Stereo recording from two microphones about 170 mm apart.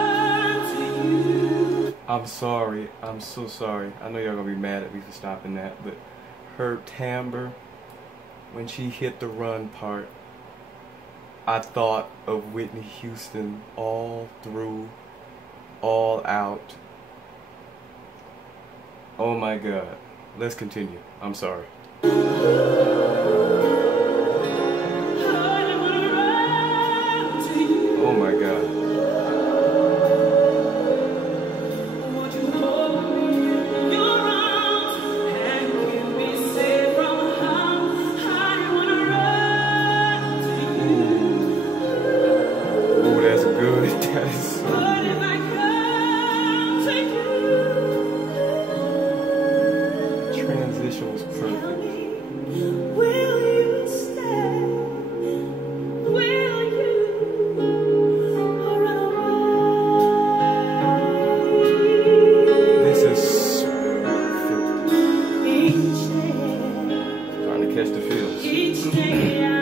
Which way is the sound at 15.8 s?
5° right (ahead or behind).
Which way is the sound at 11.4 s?
5° right (ahead or behind).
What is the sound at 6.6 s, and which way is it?
Speech, 5° right (ahead or behind).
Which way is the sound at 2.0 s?
5° right (ahead or behind).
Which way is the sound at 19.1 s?
Centre (ahead or behind).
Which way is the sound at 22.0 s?
30° left (ahead or behind).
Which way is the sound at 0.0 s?
30° left (ahead or behind).